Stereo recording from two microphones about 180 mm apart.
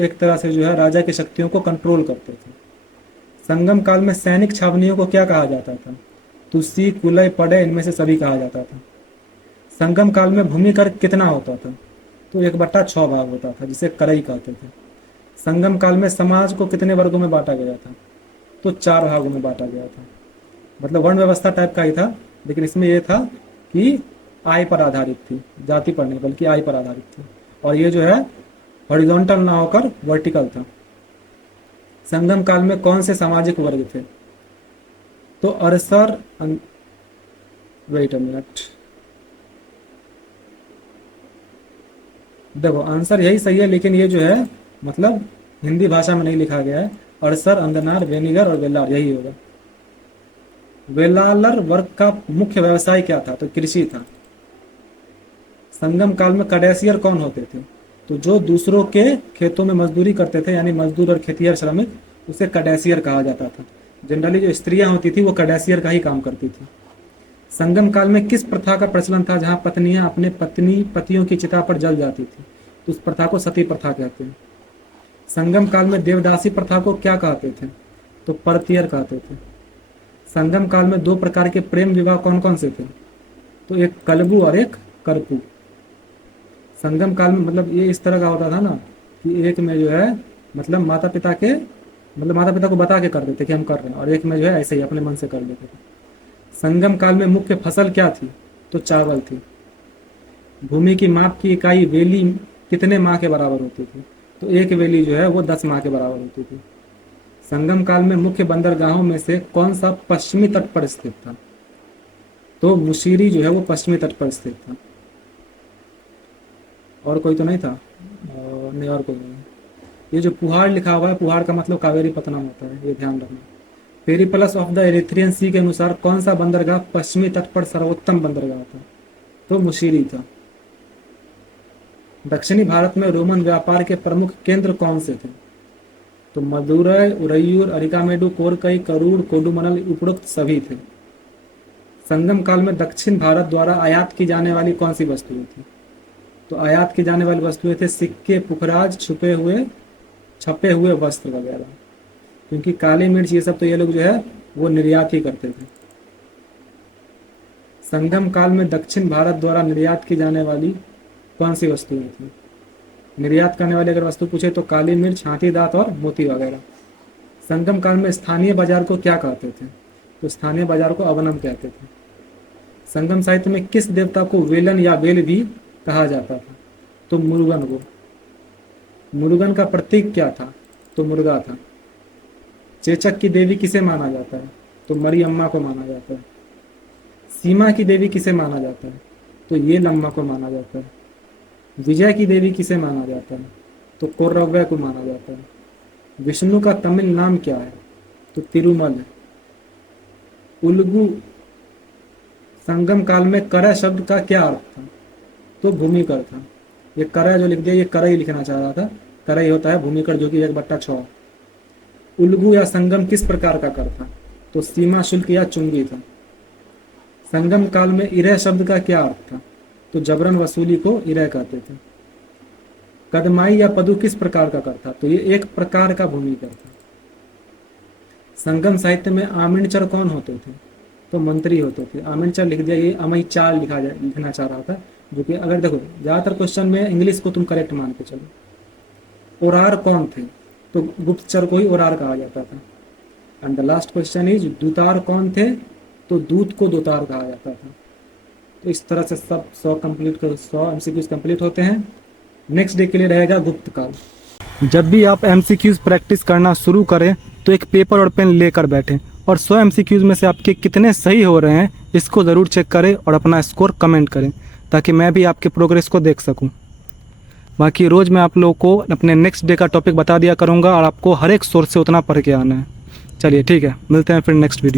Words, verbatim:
एक तरह से जो है राजा की शक्तियों को कंट्रोल करते थे। संगम काल में सैनिक छावनियों को क्या कहा जाता था? तुस्सी, कुलय, पड़े, इनमें से सभी कहा जाता था। संगम काल में भूमि कर कितना होता था? तो एक बट्टा छह भाग होता था, जिसे करई कहते थे। संगम काल में समाज को कितने वर्गों में बांटा गया था? तो चार भागों में बांटा गया था। मतलब वर्ण व्यवस्था टाइप का ही था, लेकिन इसमें यह था कि आय पर आधारित थी, जाति पर नहीं बल्कि आय पर आधारित थी। और ये जो है हॉरिजॉन्टल ना होकर वर्टिकल था। संगम काल में कौन से सामाजिक वर्ग थे? तो अरसर, वेट अ मिनट, देखो आंसर यही सही है, लेकिन ये जो है मतलब हिंदी भाषा में नहीं लिखा गया है। अरसर, अंदनार, वेनिगर और वेलार, यही होगा। वेलालर वर्ग का मुख्य व्यवसाय क्या था? तो कृषि था। संगम काल में कडेसियर कौन होते थे? तो जो दूसरों के खेतों में मजदूरी करते थे, यानी मजदूर और खेतिहर श्रमिक, उसे कडेसियर कहा जाता था। जनरली जो स्त्रियां होती थी वो कडेसियर का ही काम करती थी। संगम काल में किस प्रथा का प्रचलन था जहां पत्नियां अपने पत्नी पतियों की चिता पर जल जाती थी? तो उस प्रथा को सती प्रथा कहते हैं। संगम काल में देवदासी प्रथा को क्या कहते थे? तो परतियर कहते थे। संगम काल में दो प्रकार के प्रेम विवाह कौन कौन से थे? तो एक कलबू और एक करपू। संगम काल में मतलब ये इस तरह का होता था ना कि एक में जो है मतलब माता पिता के मतलब माता पिता को बता के कर देते कि हम कर रहे हैं, और एक में जो है ऐसे ही अपने मन से कर लेते थे। संगम काल में मुख्य फसल क्या थी? तो चावल थी। भूमि की माप की इकाई वेली कितने माह के बराबर होती थी? तो एक वेली जो है वो दस माह के बराबर होती थी। संगम काल में मुख्य बंदरगाहों में से कौन सा पश्चिमी तट पर स्थित था? तो मुशीरी जो है वो पश्चिमी तट पर स्थित था। और कोई तो नहीं था? और नहीं, और कोई नहीं। ये जो पुहाड़ लिखा हुआ है, पुहाड़ का मतलब कावेरी पत्तनम होता है, ये ध्यान रखना। पेरिप्लस ऑफ द एरिथ्रियन सी के अनुसार कौन सा बंदरगाह पश्चिमी तट पर सर्वोत्तम बंदरगाह था? तो मुशीरी था। दक्षिणी भारत में रोमन व्यापार के प्रमुख केंद्र कौन से थे? तो मदुरै, उरैयूर, अरिकामेडु, कोरकई, करूर, कोडुमनल, उपरोक्त सभी थे। संगम काल में दक्षिण भारत द्वारा आयात की जाने वाली कौन सी वस्तुएं थी? तो आयात की जाने वाली वस्तुएं थे सिक्के, पुखराज, छुपे हुए छपे हुए वस्त्र वगैरह, क्योंकि काली मिर्च ये सब तो ये लोग जो है वो निर्यात ही करते थे। संगम काल में दक्षिण भारत द्वारा निर्यात की जाने वाली कौन सी वस्तुएं थी? निर्यात करने वाली अगर वस्तु पूछे तो काली मिर्च, हाथी दांत और मोती वगैरह। संगम काल में स्थानीय बाजार को क्या कहते थे? तो स्थानीय बाजार को अवनम कहते थे। संगम साहित्य में किस देवता को वेलन या वेल भी कहा जाता था? तो मुरुगन को। मुरुगन का प्रतीक क्या था? तो मुर्गा था। चेचक की देवी किसे माना जाता है? तो मरियम्मा को माना जाता है। सीमा की देवी किसे माना जाता है? तो ये लम्मा को माना जाता है। विजय की देवी किसे माना जाता है? तो कोरव्य को माना जाता है। विष्णु का तमिल नाम क्या है? तो तिरुमल है। उलगु। संगम काल में करय शब्द का क्या अर्थ था? तो भूमिकर था। ये करय जो लिख दिया ये करई लिखना चाह रहा था, करई होता है भूमिकर जो कि एक बट्टा छह। उलगु या संगम किस प्रकार का कर था? तो सीमा शुल्क या चुंगी था। संगम काल में इरय शब्द का क्या अर्थ था? तो जबरन वसूली को इरय कहते थे। कदमाई या पदु किस प्रकार का कर था? तो ये एक प्रकार का भूमिकर था। संगम साहित्य में आमिणचर कौन होते थे? तो मंत्री होते थे। आमिणचर लिख दिया, ये अमई चाल लिखा जाए लिखना चाह रहा था, जो कि अगर देखो ज्यादातर क्वेश्चन में इंग्लिश को तुम करेक्ट मान के चलो। ओरार कौन थे? तो गुप्तचर को ही ओरार कहा जाता था। And the last question is दूतार कौन थे? तो दूत को दोतार कहा जाता था। तो इस तरह से सब सौ कंप्लीट सौ एमसीक्यूज कंप्लीट होते हैं। नेक्स्ट डे के लिए रहेगा गुप्त काल। जब भी आप एमसीक्यूज प्रैक्टिस करना शुरू करें तो एक पेपर और पेन लेकर बैठें और सौ एमसीक्यूज में से आपके कितने सही हो रहे हैं इसको ज़रूर चेक करें और अपना स्कोर कमेंट करें, ताकि मैं भी आपके प्रोग्रेस को देख सकूं। बाकी रोज़ मैं आप लोगों को अपने नेक्स्ट डे का टॉपिक बता दिया करूंगा और आपको हर एक सोर्स से उतना पढ़ के आना है। चलिए ठीक है, मिलते हैं फिर नेक्स्ट वीडियो।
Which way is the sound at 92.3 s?
85° left.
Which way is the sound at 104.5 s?
90° left.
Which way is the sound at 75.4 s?
90° left.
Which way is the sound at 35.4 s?
90° left.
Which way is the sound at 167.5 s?
80° left.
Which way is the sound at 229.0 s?
80° left.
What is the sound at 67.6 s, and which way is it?
Speech, 85° left.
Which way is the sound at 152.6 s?
85° left.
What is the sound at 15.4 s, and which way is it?
Speech, 90° left.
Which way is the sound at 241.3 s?
75° left (ahead or behind).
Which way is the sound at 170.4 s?
80° left.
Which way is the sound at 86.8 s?
90° left.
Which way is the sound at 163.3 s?
90° left.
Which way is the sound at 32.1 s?
90° left.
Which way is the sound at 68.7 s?
85° left.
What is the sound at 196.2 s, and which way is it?
Speech, 85° left.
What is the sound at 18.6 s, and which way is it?
Speech, 90° left.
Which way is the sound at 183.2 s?
90° left.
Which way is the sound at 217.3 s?
80° left.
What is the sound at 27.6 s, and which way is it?
Speech, 90° left.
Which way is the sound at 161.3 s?
80° left.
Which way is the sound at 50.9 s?
90° left.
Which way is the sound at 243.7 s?
70° left (ahead or behind).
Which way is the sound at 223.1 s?
85° left.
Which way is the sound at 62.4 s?
75° left (ahead or behind).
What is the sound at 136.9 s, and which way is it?
A man's voice, 90° left.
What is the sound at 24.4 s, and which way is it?
Speech, 85° left.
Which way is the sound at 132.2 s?
85° left.